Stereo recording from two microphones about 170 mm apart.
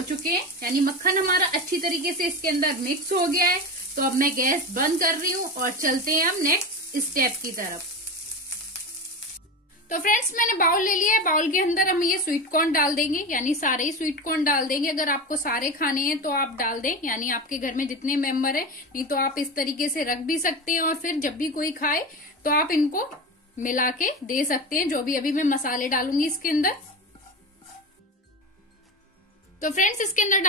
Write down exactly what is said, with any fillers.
चुके हैं, यानी मक्खन हमारा अच्छी तरीके से इसके अंदर मिक्स हो गया है। तो अब मैं गैस बंद कर रही हूँ और चलते हैं हम नेक्स्ट स्टेप की तरफ। तो फ्रेंड्स मैंने बाउल ले लिया है, बाउल के अंदर हम ये स्वीट कॉर्न डाल देंगे, यानी सारे ही स्वीट कॉर्न डाल देंगे। अगर आपको सारे खाने हैं तो आप डाल दें, यानी आपके घर में जितने मेंबर हैं, नहीं तो आप इस तरीके से रख भी सकते हैं और फिर जब भी कोई खाए तो आप इनको मिला के दे सकते हैं, जो भी अभी मैं मसाले डालूंगी इसके अंदर। तो फ्रेंड्स इसके अंदर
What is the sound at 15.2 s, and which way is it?
A woman's voice, 55° left (ahead or behind).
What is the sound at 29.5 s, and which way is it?
A woman's voice, 50° left (ahead or behind).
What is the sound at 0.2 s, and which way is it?
Speech, 60° right (ahead or behind).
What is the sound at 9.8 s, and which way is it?
A woman's voice, 50° left (ahead or behind).